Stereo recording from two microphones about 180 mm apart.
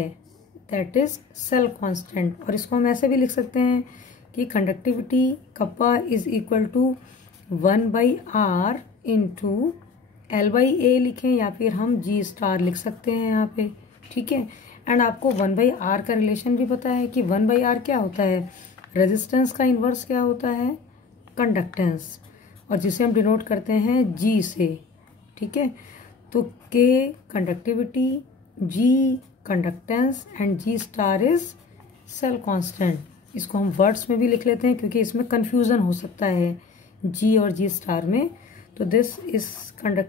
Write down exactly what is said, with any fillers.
That is cell constant. और इसको हम ऐसे भी लिख सकते हैं कि conductivity kappa is equal to one by are into L by ए लिखें या फिर हम जी स्टार लिख सकते हैं यहाँ पे, ठीक है। एंड आपको वन बाई आर का रिलेशन भी पता है कि वन बाई आर क्या होता है, रेजिस्टेंस का इन्वर्स क्या होता है, कंडक्टेंस, और जिसे हम डिनोट करते हैं जी से, ठीक है। तो के conductivity, ji conductance and ji star is cell constant. इसको हम वर्ड्स में भी लिख लेते हैं क्योंकि इसमें कंफ्यूजन हो सकता है जी और जी स्टार में। तो दिस इज कंडक्ट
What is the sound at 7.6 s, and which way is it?
Speech, 45° left (ahead or behind).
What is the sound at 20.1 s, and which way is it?
A woman's voice, 45° left (ahead or behind).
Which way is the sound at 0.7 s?
45° left (ahead or behind).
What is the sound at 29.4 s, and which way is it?
A woman's voice, 45° left (ahead or behind).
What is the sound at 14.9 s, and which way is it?
Speech, 45° left (ahead or behind).